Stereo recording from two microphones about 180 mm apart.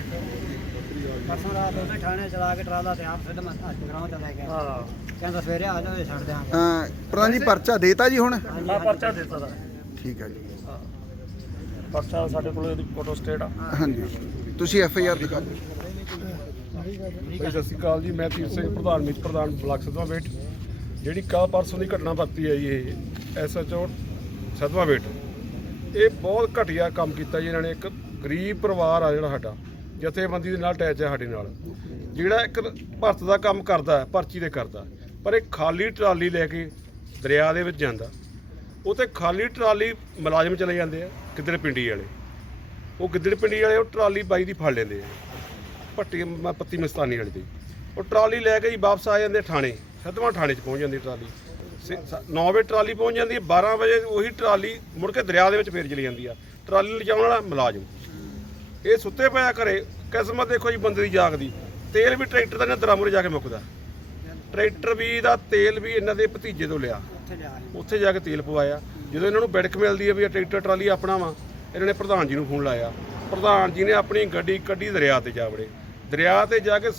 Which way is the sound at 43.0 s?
Centre (ahead or behind).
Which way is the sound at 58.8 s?
Centre (ahead or behind).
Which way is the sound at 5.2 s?
20° left (ahead or behind).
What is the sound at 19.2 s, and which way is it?
Speech, centre (ahead or behind).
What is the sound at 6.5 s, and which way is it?
Speech, 5° left (ahead or behind).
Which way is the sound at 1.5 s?
45° left (ahead or behind).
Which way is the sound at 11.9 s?
5° left (ahead or behind).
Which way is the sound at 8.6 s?
10° right (ahead or behind).